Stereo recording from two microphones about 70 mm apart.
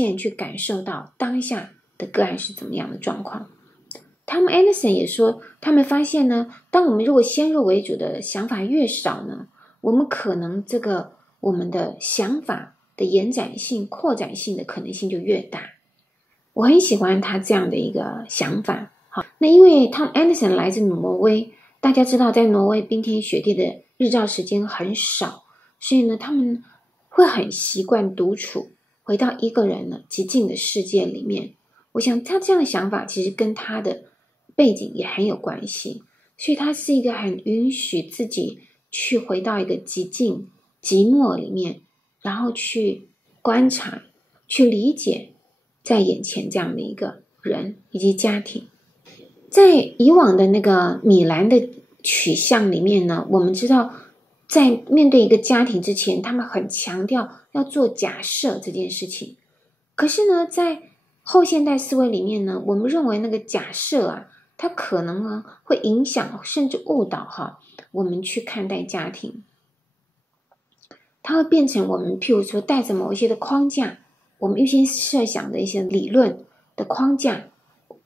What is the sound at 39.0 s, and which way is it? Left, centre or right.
A child's voice, left.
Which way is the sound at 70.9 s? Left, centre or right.
Left.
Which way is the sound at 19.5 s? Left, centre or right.
Left.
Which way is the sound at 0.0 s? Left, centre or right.
Left.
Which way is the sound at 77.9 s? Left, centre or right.
Left.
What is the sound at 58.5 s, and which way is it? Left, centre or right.
A child's voice, left.